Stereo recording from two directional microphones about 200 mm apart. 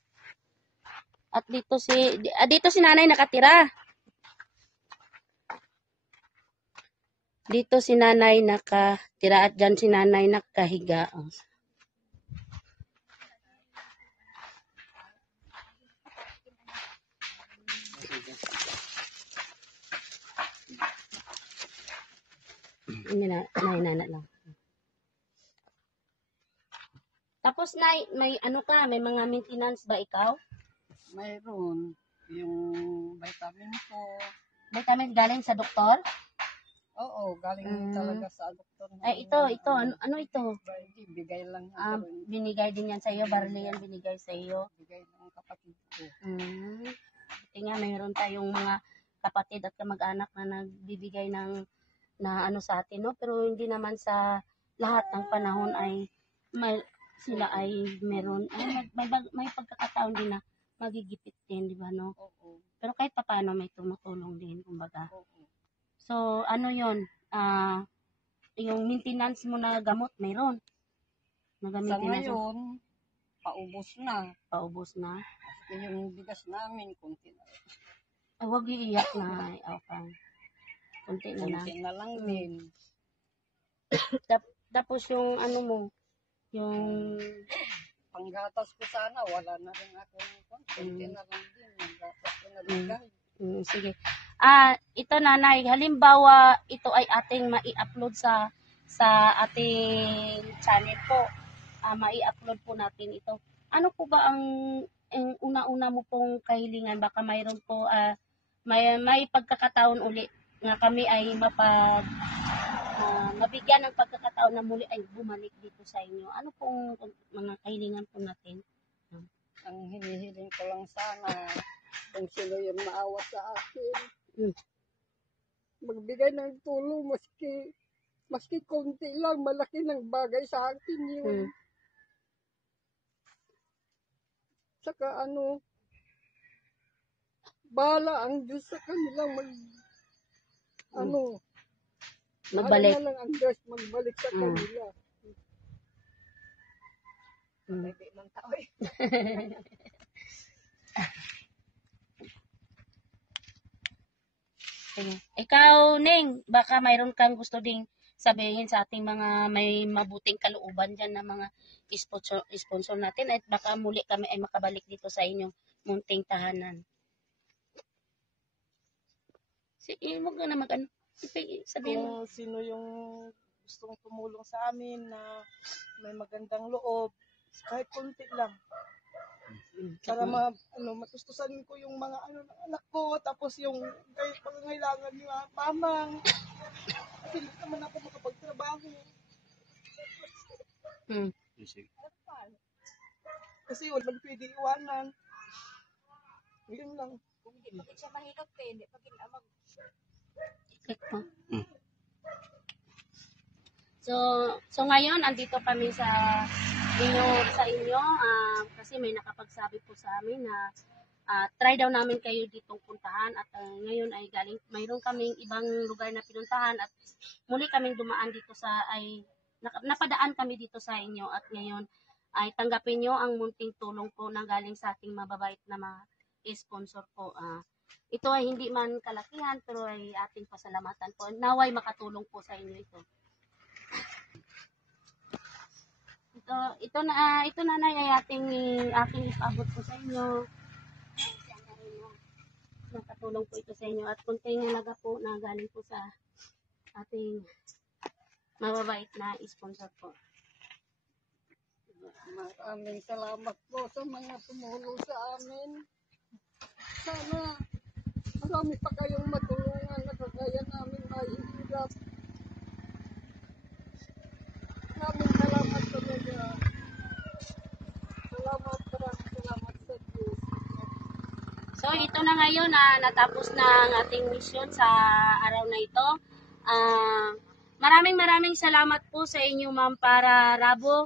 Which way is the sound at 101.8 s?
40° left (ahead or behind).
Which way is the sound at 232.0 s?
15° left (ahead or behind).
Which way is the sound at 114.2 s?
35° left (ahead or behind).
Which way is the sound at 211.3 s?
10° left (ahead or behind).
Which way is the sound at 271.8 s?
10° left (ahead or behind).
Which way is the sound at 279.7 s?
10° left (ahead or behind).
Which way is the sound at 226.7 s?
5° left (ahead or behind).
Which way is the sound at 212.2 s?
25° left (ahead or behind).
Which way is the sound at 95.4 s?
25° left (ahead or behind).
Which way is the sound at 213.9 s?
15° left (ahead or behind).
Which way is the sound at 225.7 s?
20° left (ahead or behind).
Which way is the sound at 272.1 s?
5° left (ahead or behind).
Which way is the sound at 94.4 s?
15° left (ahead or behind).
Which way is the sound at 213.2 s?
5° left (ahead or behind).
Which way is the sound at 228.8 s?
15° left (ahead or behind).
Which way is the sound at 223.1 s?
10° left (ahead or behind).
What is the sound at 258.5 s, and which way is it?
A woman's voice, centre (ahead or behind).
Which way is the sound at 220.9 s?
10° left (ahead or behind).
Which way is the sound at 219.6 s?
5° left (ahead or behind).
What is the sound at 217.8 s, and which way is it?
A woman's voice, 10° left (ahead or behind).